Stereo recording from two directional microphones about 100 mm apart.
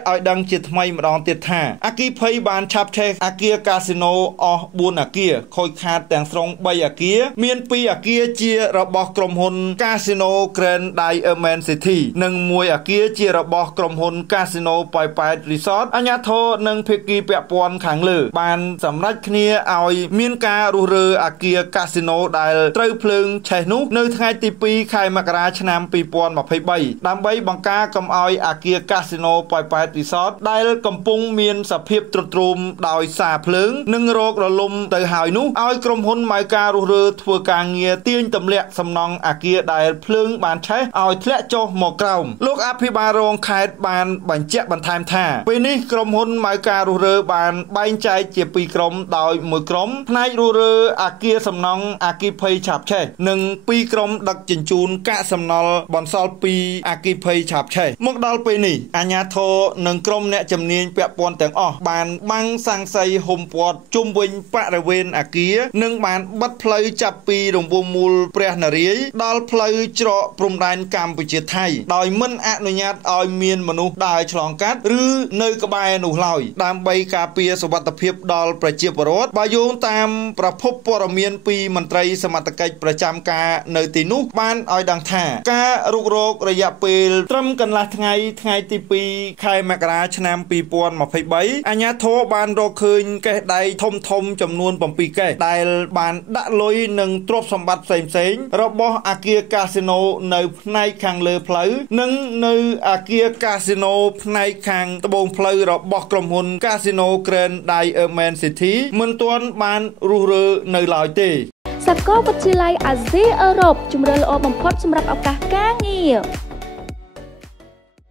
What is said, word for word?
ឲ្យដឹងជាថ្មីម្ដងទៀតថាអគ្គីភ័យបានឆាប់ឆេះអគារកាស៊ីណូអស់បួនអគារខូចខាតទាំងស្រុងបីអគារមានពីរអគារជារបស់ក្រុមហ៊ុន Casino Grand Diamond City និងមួយអគារជារបស់ក្រុមហ៊ុន Casino Poipet Resort អាជ្ញាធរនិងភាគីពាក់ព័ន្ធខាងលើបានសម្រេចគ្នាឲ្យមានការរុះរើអគារ Casino ដែលត្រូវភ្លើងឆេះនោះនៅថ្ងៃទីពីរខែមករាឆ្នាំពីរពាន់ម្ភៃបីដើម្បីបង្ការកុំឲ្យអគារ Casino Poipet Resort ដែលកំពុងមានសភាពទ្រុឌទ្រោមដោយសារភ្លើងនិងរោគរលំទៅហើយនោះឲ្យក្រុមហ៊ុនម៉ៅការរុះរើធ្វើការងារទាញទម្លាក់សំណង់អគារដែលភ្លើងបានឆេះឲ្យធ្លាក់ចុះមកក្រោមលោកអភិបាលរងខេត្តបានបញ្ជាក់បន្ថែមថាពេលនេះក្រុមហ៊ុនម៉ៅការរុះរើបានបែងចែកជាពីរក្រុមដោយមួយក្រុមផ្នែករុះរើអគារសំណង់អគ្គីភ័យឆាបឆេះនិងពីរក្រុមដឹកជញ្ជូនកាកសំណល់បន្សល់ពីអគ្គីភ័យឆាបឆេះមកដល់ពេលនេះអាជ្ញាធរនិងក្រុមអ្នកជំនាញពាក់ព័ន្ធទាំងអស់បានបាំងសាំងសីហុំព័ទ្ធជុំវិញបរិវេណអគារនិងបានបិទផ្លូវចាប់ពីរង្វង់មូលព្រះនរាយណ៍ដល់ផ្លូវច្រកព្រំដែនកម្ពុជាថៃដោយមិនអនុញ្ញាតឲ្យមានមនុស្សដើរឆ្លងកាត់ឬនៅក្បែរនោះឡើយដើម្បីការពារសុវត្ថិភាពដល់ប្រជាពលរដ្ឋបើយោងតាមប្រភពព័ត៌មានពីមន្ត្រីសមត្ថកិច្ចប្រចាំការនៅទីនោះបានឲ្យដឹងថាការរុករករយៈពេលត្រឹមកន្លះថ្ងៃថ្ងៃទីពីរខែមករាឆ្នាំពីរពាន់ម្ភៃបីអាជ្ញាធរបានរកឃើញកេះដែកធំធំចំនួនbảyកេះដែលបានដាក់លុយនិងទ្រព្យសម្បត្តិផ្សេងៗរបស់អគារកាស៊ីណូនៅផ្នែកខាងលើផ្លូវនិងនៅអគារកាស៊ីណូផ្នែកខាងត្បូងផ្លូវរបស់ក្រុមហ៊ុន Casino Grand Diamond City មិនទាន់បានរុះរើនៅឡើយទេសាកលវិទ្យាល័យអាស៊ីអឺរ៉ុបជម្រើសល្អបំផុតសម្រាប់ឱកាសការងារ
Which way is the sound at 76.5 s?
35° right (ahead or behind).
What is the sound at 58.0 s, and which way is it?
Speech, 25° right (ahead or behind).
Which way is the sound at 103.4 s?
45° right (ahead or behind).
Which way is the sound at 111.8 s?
Centre (ahead or behind).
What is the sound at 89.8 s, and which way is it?
Speech, 45° right (ahead or behind).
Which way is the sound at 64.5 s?
30° right (ahead or behind).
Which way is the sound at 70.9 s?
30° right (ahead or behind).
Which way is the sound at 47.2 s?
30° right (ahead or behind).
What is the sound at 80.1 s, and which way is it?
A man's voice, 20° right (ahead or behind).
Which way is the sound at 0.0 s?
25° right (ahead or behind).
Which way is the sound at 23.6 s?
25° right (ahead or behind).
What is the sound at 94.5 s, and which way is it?
Speech, 40° right (ahead or behind).